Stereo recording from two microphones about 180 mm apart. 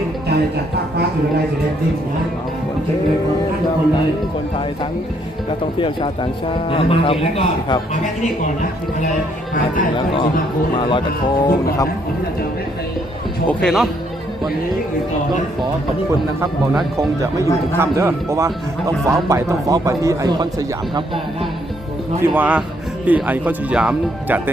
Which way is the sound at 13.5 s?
5° left (ahead or behind).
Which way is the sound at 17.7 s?
15° right (ahead or behind).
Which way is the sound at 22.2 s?
10° right (ahead or behind).